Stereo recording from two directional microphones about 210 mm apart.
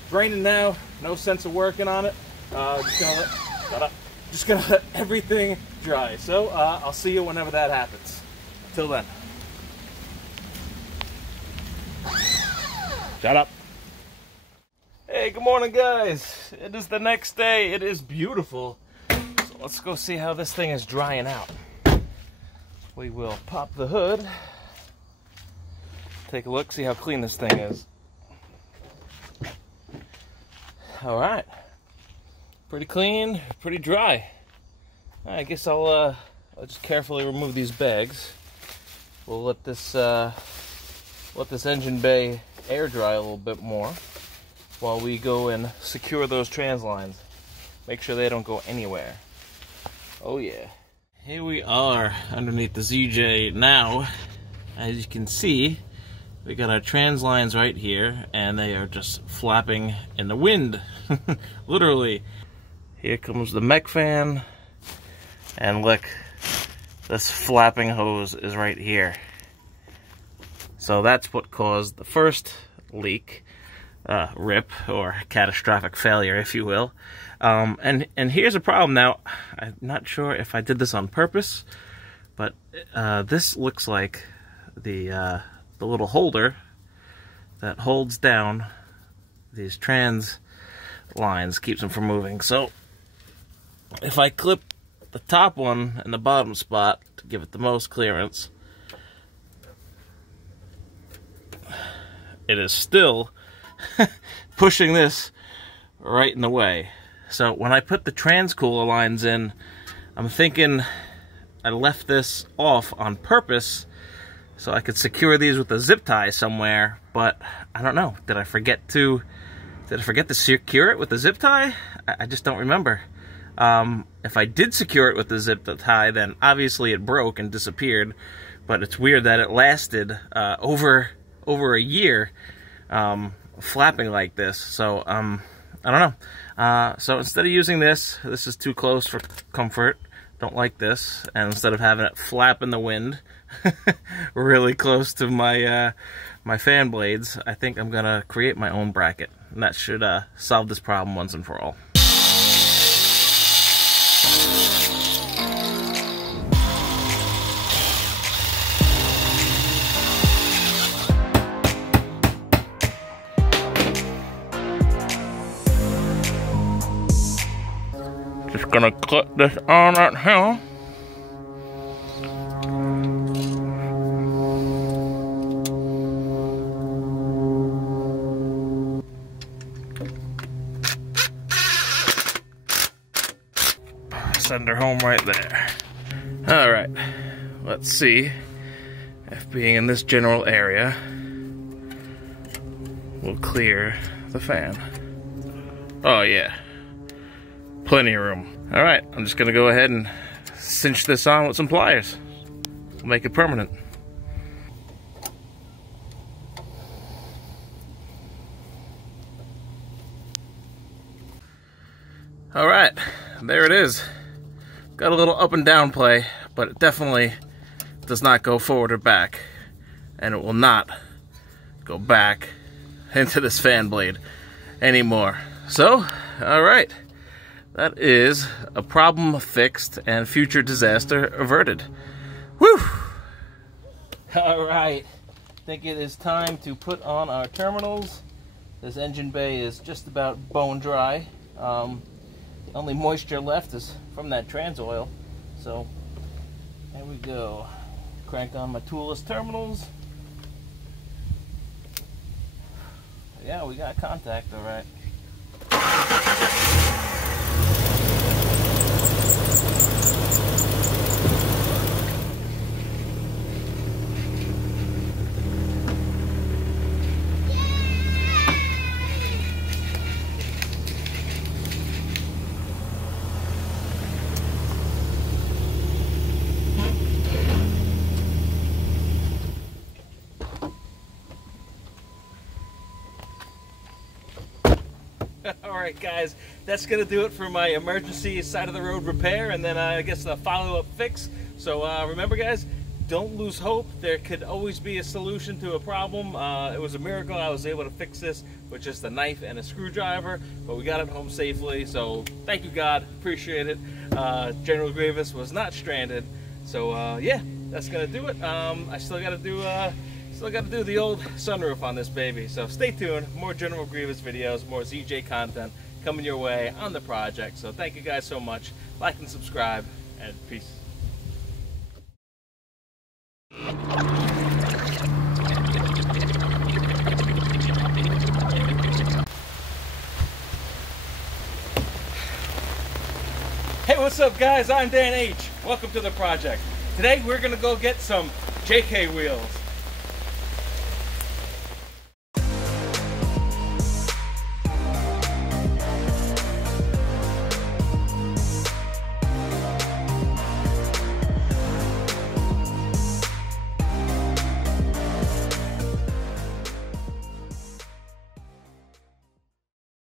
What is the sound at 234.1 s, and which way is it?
Speech, 40° right (ahead or behind).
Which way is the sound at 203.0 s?
10° right (ahead or behind).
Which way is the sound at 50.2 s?
5° left (ahead or behind).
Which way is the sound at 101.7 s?
25° right (ahead or behind).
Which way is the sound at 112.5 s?
20° right (ahead or behind).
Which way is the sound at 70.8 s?
10° right (ahead or behind).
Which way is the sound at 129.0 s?
30° right (ahead or behind).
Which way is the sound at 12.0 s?
25° right (ahead or behind).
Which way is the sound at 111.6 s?
20° right (ahead or behind).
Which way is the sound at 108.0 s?
15° right (ahead or behind).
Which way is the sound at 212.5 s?
Centre (ahead or behind).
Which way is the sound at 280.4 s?
20° right (ahead or behind).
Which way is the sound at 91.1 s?
10° right (ahead or behind).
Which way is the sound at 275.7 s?
30° right (ahead or behind).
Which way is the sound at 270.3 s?
50° right (ahead or behind).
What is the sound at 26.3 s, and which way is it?
Speech, 5° left (ahead or behind).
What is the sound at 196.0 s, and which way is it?
Speech, 5° right (ahead or behind).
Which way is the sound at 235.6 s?
15° right (ahead or behind).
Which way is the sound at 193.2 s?
15° right (ahead or behind).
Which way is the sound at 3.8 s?
20° left (ahead or behind).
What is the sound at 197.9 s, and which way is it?
Speech, 5° right (ahead or behind).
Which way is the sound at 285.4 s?
Centre (ahead or behind).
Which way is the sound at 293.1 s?
Centre (ahead or behind).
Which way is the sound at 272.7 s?
10° left (ahead or behind).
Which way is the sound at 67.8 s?
10° right (ahead or behind).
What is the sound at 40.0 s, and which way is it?
Speech, 20° left (ahead or behind).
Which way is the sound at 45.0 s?
20° left (ahead or behind).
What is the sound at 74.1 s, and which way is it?
Speech, 10° right (ahead or behind).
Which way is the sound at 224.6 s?
Centre (ahead or behind).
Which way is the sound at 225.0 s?
Centre (ahead or behind).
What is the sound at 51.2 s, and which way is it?
Speech, 20° right (ahead or behind).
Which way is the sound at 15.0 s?
10° left (ahead or behind).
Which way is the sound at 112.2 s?
5° left (ahead or behind).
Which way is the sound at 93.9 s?
30° right (ahead or behind).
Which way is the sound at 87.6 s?
10° right (ahead or behind).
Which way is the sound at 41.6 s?
20° left (ahead or behind).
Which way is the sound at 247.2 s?
20° right (ahead or behind).